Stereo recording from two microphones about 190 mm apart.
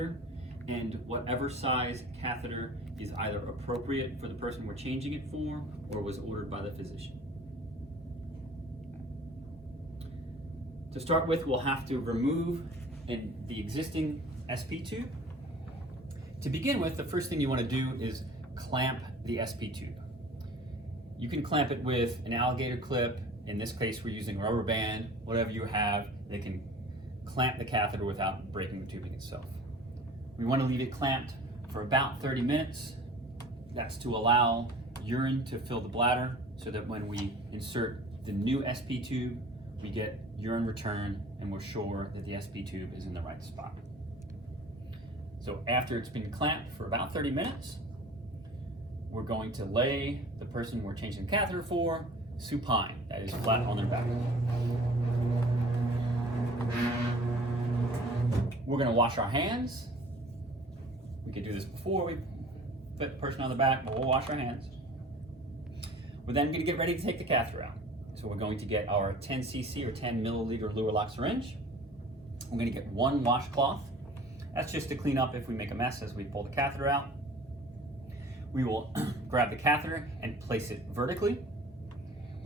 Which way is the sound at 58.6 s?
25° right (ahead or behind).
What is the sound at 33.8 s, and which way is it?
Speech, 25° right (ahead or behind).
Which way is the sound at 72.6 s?
20° right (ahead or behind).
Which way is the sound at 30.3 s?
20° right (ahead or behind).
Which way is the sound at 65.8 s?
30° right (ahead or behind).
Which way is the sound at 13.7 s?
25° right (ahead or behind).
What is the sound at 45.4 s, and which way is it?
Speech, 25° right (ahead or behind).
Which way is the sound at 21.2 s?
25° right (ahead or behind).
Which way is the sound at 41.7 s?
30° right (ahead or behind).